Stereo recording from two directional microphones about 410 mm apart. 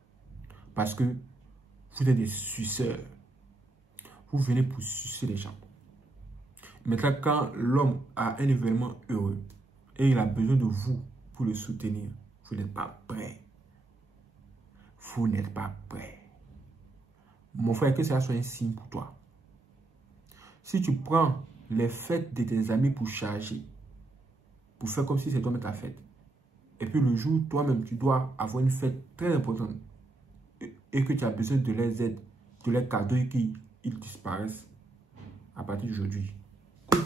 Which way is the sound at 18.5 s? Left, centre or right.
Centre.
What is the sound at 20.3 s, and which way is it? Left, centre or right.
Speech, centre.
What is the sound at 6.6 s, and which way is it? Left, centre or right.
Speech, centre.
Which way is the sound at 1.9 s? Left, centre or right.
Centre.